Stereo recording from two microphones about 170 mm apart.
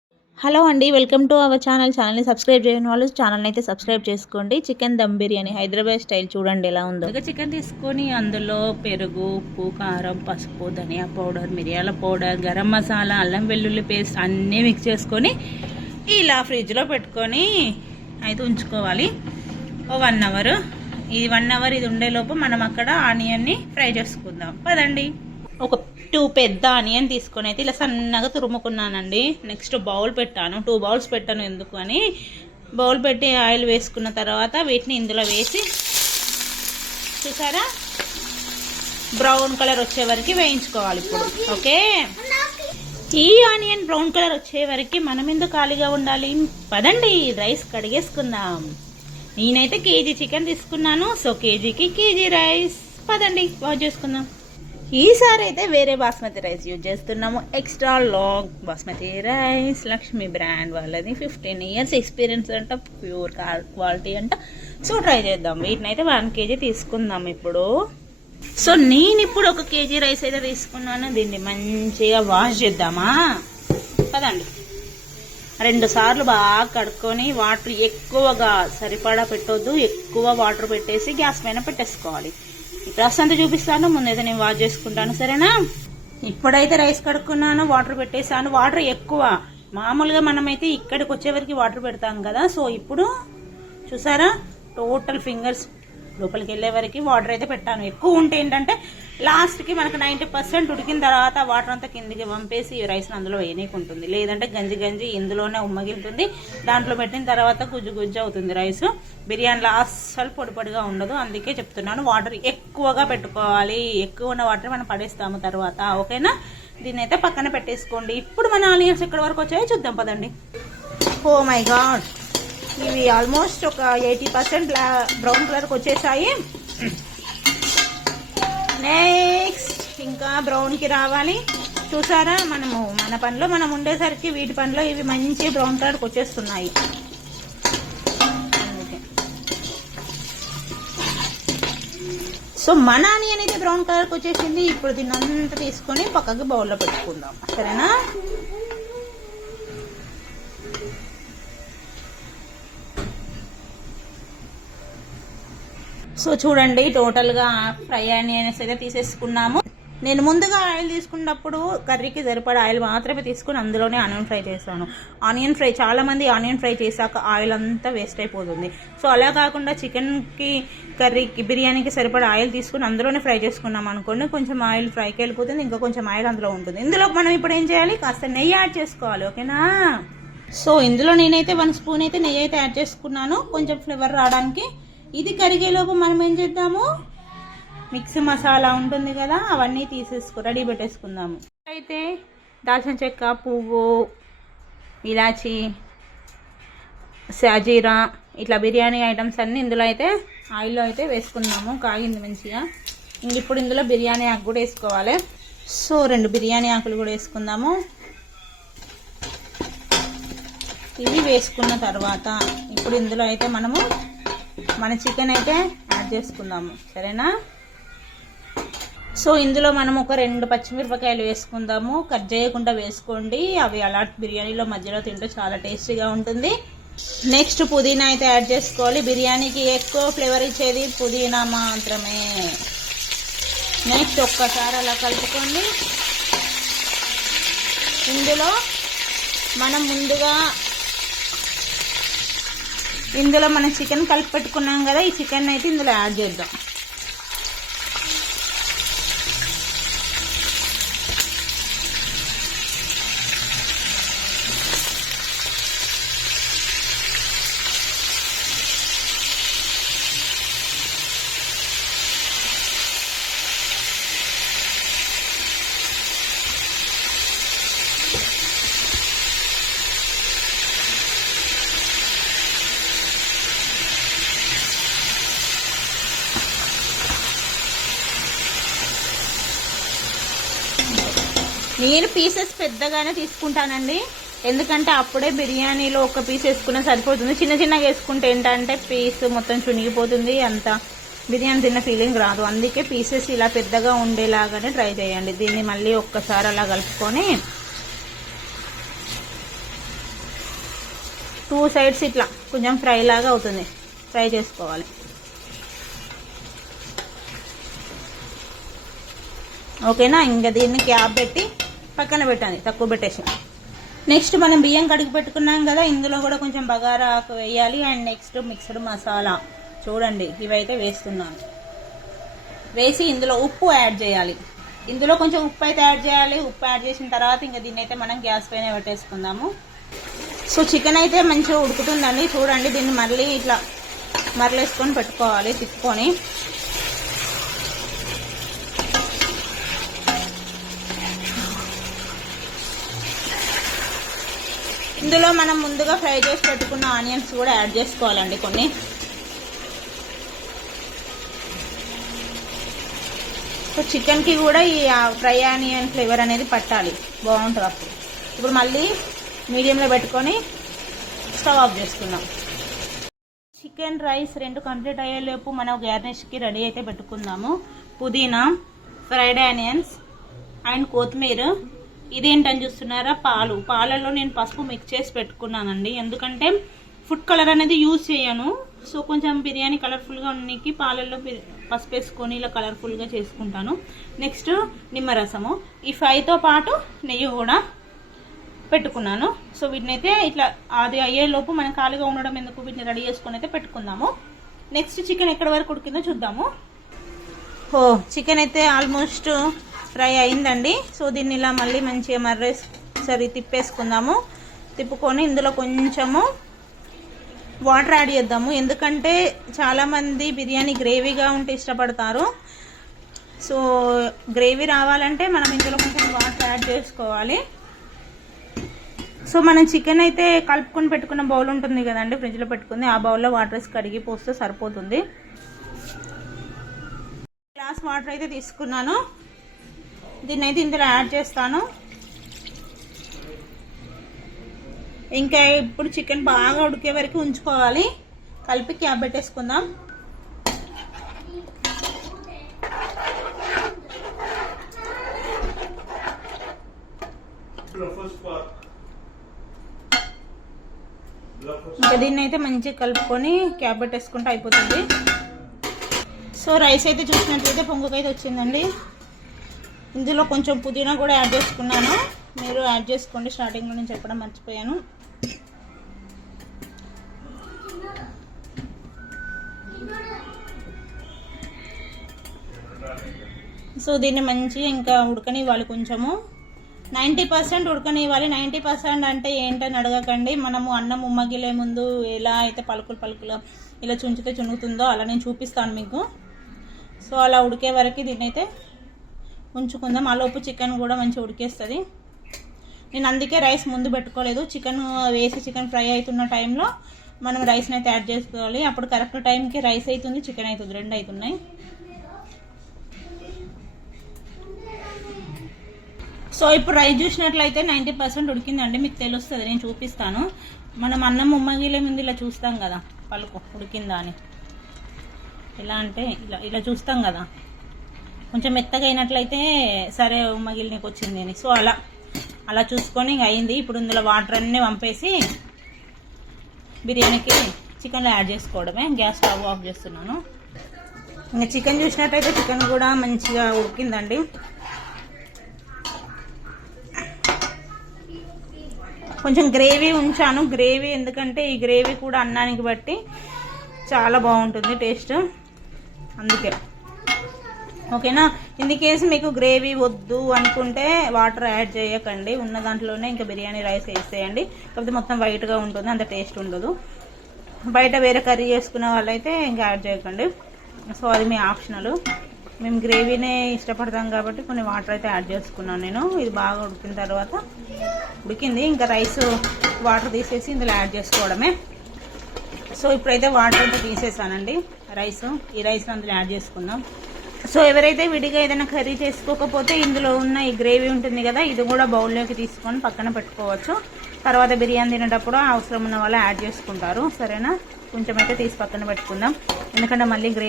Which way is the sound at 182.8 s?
25° right (ahead or behind).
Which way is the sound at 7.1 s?
15° left (ahead or behind).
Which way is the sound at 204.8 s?
40° right (ahead or behind).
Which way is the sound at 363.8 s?
10° right (ahead or behind).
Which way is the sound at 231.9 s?
30° right (ahead or behind).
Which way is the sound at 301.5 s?
5° right (ahead or behind).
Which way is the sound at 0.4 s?
40° left (ahead or behind).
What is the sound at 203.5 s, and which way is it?
Speech, 25° right (ahead or behind).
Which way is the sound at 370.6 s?
15° left (ahead or behind).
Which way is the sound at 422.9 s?
15° right (ahead or behind).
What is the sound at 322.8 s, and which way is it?
A woman's voice, 25° right (ahead or behind).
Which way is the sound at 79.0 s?
5° left (ahead or behind).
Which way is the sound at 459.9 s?
20° right (ahead or behind).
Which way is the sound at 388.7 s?
5° right (ahead or behind).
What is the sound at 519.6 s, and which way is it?
A woman's voice, 15° right (ahead or behind).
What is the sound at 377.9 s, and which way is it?
A woman's voice, centre (ahead or behind).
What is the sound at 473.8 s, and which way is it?
A woman's voice, 30° right (ahead or behind).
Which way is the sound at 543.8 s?
10° right (ahead or behind).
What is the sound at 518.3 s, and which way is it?
Speech, 10° right (ahead or behind).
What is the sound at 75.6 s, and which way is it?
Speech, 15° left (ahead or behind).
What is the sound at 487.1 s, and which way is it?
A woman's voice, 30° right (ahead or behind).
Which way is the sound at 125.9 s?
5° right (ahead or behind).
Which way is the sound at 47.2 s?
5° left (ahead or behind).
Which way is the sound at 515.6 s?
10° right (ahead or behind).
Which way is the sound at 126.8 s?
5° right (ahead or behind).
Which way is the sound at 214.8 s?
20° right (ahead or behind).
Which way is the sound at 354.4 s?
5° right (ahead or behind).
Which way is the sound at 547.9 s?
15° right (ahead or behind).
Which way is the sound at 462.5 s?
30° right (ahead or behind).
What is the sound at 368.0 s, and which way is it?
A woman's voice, 5° right (ahead or behind).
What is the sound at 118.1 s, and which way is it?
Speech, 5° right (ahead or behind).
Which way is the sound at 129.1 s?
Centre (ahead or behind).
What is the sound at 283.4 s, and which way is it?
A woman's voice, centre (ahead or behind).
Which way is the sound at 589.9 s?
10° right (ahead or behind).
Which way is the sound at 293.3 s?
5° right (ahead or behind).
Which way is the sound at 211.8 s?
25° right (ahead or behind).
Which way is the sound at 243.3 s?
15° right (ahead or behind).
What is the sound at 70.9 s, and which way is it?
Speech, 5° left (ahead or behind).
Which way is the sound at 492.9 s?
30° right (ahead or behind).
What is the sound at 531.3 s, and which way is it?
A woman's voice, 20° right (ahead or behind).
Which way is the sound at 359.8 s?
10° right (ahead or behind).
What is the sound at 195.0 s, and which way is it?
A woman's voice, 10° right (ahead or behind).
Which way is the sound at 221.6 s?
25° right (ahead or behind).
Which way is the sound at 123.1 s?
Centre (ahead or behind).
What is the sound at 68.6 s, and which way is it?
A woman's voice, centre (ahead or behind).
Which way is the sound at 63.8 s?
25° left (ahead or behind).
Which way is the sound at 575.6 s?
20° right (ahead or behind).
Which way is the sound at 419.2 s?
15° right (ahead or behind).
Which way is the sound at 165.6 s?
15° right (ahead or behind).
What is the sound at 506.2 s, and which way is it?
A woman's voice, 25° right (ahead or behind).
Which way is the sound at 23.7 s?
10° left (ahead or behind).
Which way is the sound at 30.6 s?
15° left (ahead or behind).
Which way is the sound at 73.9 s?
5° left (ahead or behind).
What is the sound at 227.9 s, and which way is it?
A woman's voice, 5° right (ahead or behind).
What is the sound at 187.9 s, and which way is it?
A woman's voice, 10° right (ahead or behind).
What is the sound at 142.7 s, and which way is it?
A woman's voice, 15° right (ahead or behind).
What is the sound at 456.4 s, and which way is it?
A woman's voice, 30° right (ahead or behind).